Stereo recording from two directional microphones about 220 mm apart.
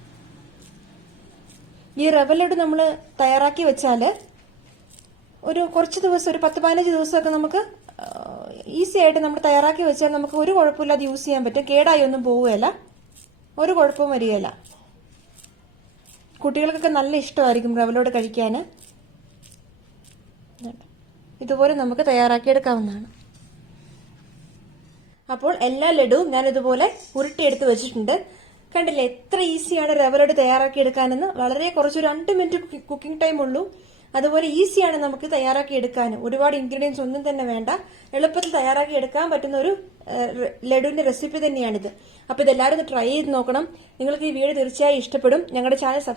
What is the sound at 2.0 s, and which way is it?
A woman's voice, 30° right (ahead or behind).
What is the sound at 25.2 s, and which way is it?
A woman's voice, 30° right (ahead or behind).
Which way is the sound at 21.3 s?
30° right (ahead or behind).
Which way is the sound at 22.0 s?
5° right (ahead or behind).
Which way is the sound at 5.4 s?
30° right (ahead or behind).